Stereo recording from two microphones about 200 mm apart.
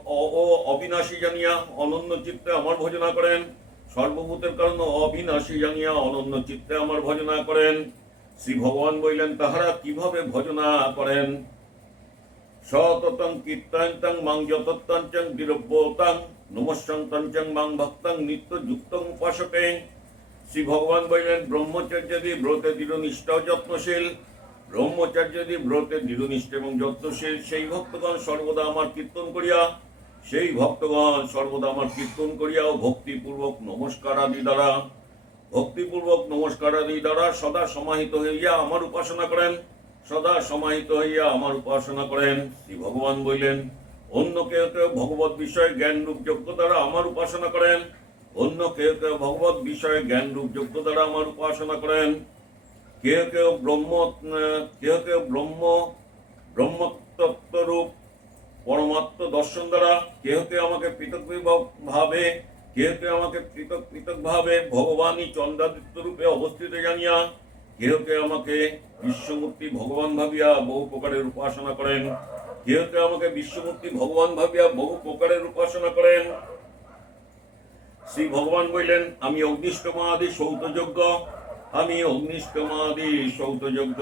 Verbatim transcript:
ও অবিনাশী জানিয়া অনন্য চিত্তে আমার ভজনা করেন, সর্বভূতের কারণ অবিনাশী জানিয়া অনন্য চিত্তে আমার ভজনা করেন। শ্রী ভগবান বললেন তাহারা কিভাবে ভজনা করেন? সততং কীর্তয়ন্তং মাং যতত্তঞ্চং বিরব্যতাং নমস্যন্তঞ্চং মাং ভক্তং নিত্য যুক্তং উপাসকে। শ্রী ভগবান বললেন ব্রহ্মচর্যাদি ব্রতে দৃঢ়নিষ্ঠ যত্নশীল, ব্রহ্মচর্যাদি ব্রতে দৃঢ়নিষ্ঠ এবং যত্নশীল সেই ভক্তগণ সর্বদা আমার কীর্তন করিয়া সেই ভক্তগণ সর্বদা আমার কীর্তন করিয়া ও ভক্তিপূর্বক নমস্কার আদি দ্বারা ভক্তিপূর্বক নমস্কার আদি দ্বারা সদা সমাহিত হইয়া আমার উপাসনা করেন, সদা সমাহিত হইয়া আমার উপাসনা করেন। শ্রী ভগবান বললেন অন্য কেউ কেউ ভগবত বিষয়ে জ্ঞান রূপ যোগ্য দ্বারা আমার উপাসনা করেন, অন্য কেউ কেউ ভগবত বিষয়ে জ্ঞান রূপ যোগ্য দ্বারা আমার উপাসনা করেন। কেউ কেউ ব্রহ্ম কেউ কেউ ব্রহ্ম ব্রহ্মতত্ত্ব রূপ পরমাত্ম দর্শন দ্বারা, কেউ কেউ আমাকে পৃথক ভাবে কেউ কেউ আমাকে পৃথক পৃথক ভাবে ভগবানই চন্দ্রাদিত্য রূপে অবস্থিত জানিয়া, কেউ কেউ আমাকে বিশ্বমূর্তি ভগবান ভাবিয়া বহু প্রকারের উপাসনা করেন, কেউ কেউ আমাকে বিশ্বমূর্তি ভগবান ভাবিয়া বহু প্রকারের উপাসনা করেন। শ্রী ভগবান বললেন আমি অগ্নিষ্টমাদি সৌতযজ্ঞ আমি অগ্নিষ্টমাদি সৌতযজ্ঞ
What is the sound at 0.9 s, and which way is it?
Speech, 15° right (ahead or behind).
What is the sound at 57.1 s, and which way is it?
Speech, 15° right (ahead or behind).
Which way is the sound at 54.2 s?
15° right (ahead or behind).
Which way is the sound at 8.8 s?
15° right (ahead or behind).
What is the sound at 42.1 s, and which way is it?
A man's voice, 15° right (ahead or behind).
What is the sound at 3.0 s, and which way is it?
Speech, 15° right (ahead or behind).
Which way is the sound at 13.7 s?
15° right (ahead or behind).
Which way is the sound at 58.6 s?
20° right (ahead or behind).